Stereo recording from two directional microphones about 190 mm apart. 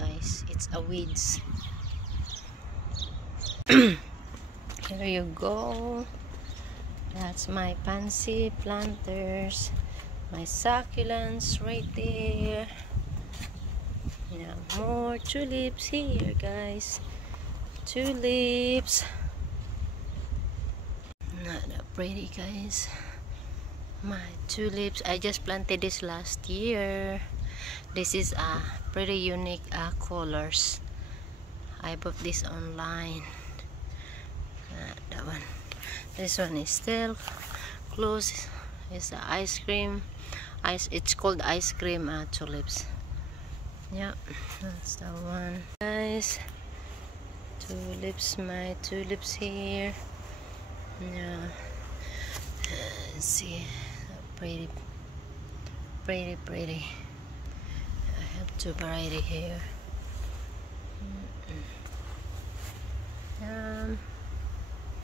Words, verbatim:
Guys, it's a weeds. Here you go. That's my pansy planters, my succulents right there. Yeah, more tulips here, guys. Tulips. Not that pretty, guys. My tulips. I just planted this last year. This is a uh, pretty unique uh, colors. I bought this online. Uh, that one. This one is still closed. It's the ice cream. Ice. It's called ice cream uh, tulips. Yeah, that's the one, guys. Tulips, my tulips here. Yeah. Uh, let's see. Pretty, pretty, pretty. I have two variety here. Mm-mm. Um.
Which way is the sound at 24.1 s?
Centre (ahead or behind).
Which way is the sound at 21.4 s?
5° right (ahead or behind).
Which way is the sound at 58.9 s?
Centre (ahead or behind).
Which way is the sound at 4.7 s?
Centre (ahead or behind).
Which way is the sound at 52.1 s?
Centre (ahead or behind).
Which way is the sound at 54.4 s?
Centre (ahead or behind).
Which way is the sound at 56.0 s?
5° right (ahead or behind).